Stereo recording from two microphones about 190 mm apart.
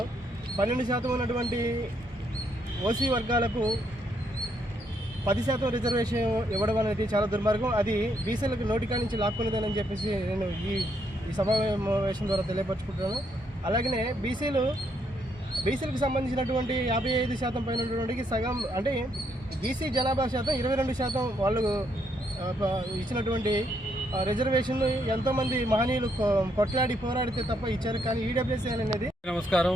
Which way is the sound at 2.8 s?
20° right (ahead or behind).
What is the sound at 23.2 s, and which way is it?
Speech, 25° right (ahead or behind).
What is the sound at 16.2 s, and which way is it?
Speech, 25° right (ahead or behind).